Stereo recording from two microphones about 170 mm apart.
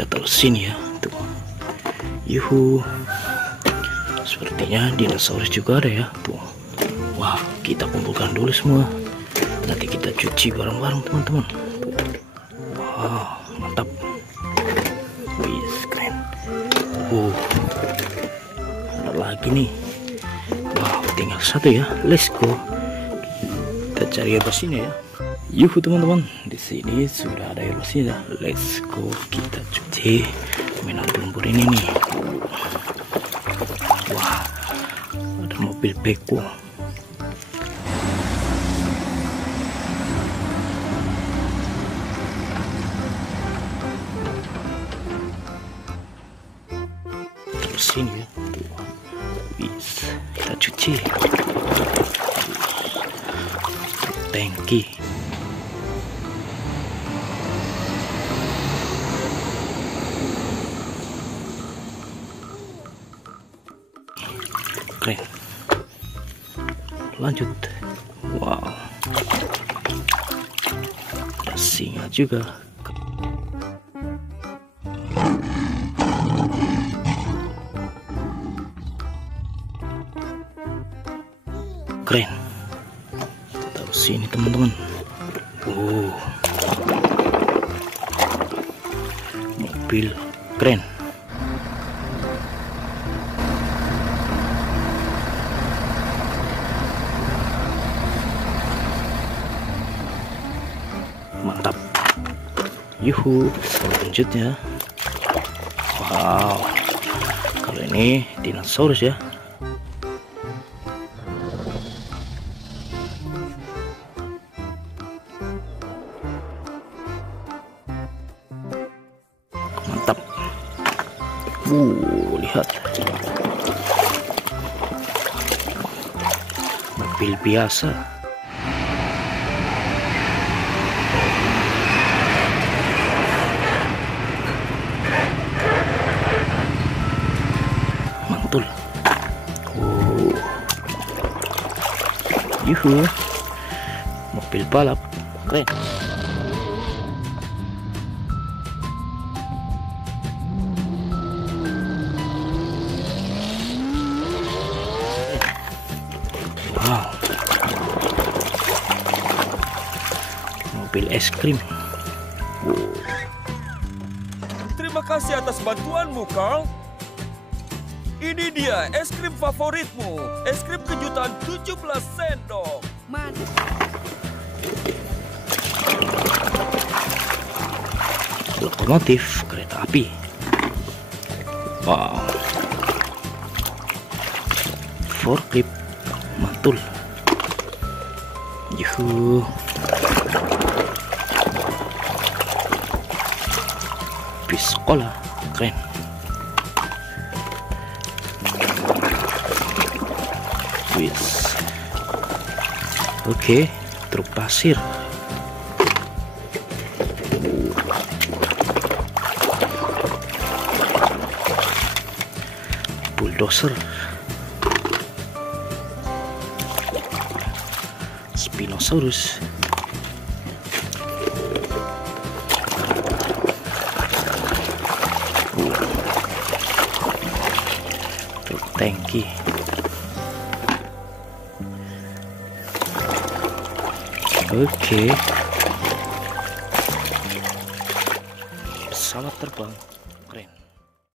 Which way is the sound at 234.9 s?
40° left (ahead or behind).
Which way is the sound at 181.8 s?
Centre (ahead or behind).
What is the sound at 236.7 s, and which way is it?
Music, 45° left (ahead or behind).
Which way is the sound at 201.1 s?
25° left (ahead or behind).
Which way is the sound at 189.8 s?
15° left (ahead or behind).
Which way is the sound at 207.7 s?
30° left (ahead or behind).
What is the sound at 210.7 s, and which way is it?
Music, 35° left (ahead or behind).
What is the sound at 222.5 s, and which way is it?
Music, 25° left (ahead or behind).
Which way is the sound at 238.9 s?
Centre (ahead or behind).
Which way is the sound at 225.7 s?
10° left (ahead or behind).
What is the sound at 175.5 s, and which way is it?
Music, 20° left (ahead or behind).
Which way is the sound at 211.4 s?
30° left (ahead or behind).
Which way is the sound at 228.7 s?
5° left (ahead or behind).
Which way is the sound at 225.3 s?
20° left (ahead or behind).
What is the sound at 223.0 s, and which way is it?
Sewing machine, 20° left (ahead or behind).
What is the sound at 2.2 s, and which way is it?
Music, 5° left (ahead or behind).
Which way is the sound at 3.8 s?
Centre (ahead or behind).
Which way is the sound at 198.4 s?
15° left (ahead or behind).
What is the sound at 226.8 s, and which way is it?
Boat, 15° left (ahead or behind).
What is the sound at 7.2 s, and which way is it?
Music, 10° right (ahead or behind).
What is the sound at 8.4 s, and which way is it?
Speech, 10° left (ahead or behind).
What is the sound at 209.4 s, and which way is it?
Boat, 35° left (ahead or behind).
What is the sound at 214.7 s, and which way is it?
Music, 20° right (ahead or behind).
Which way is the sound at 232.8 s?
30° left (ahead or behind).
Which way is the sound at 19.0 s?
10° left (ahead or behind).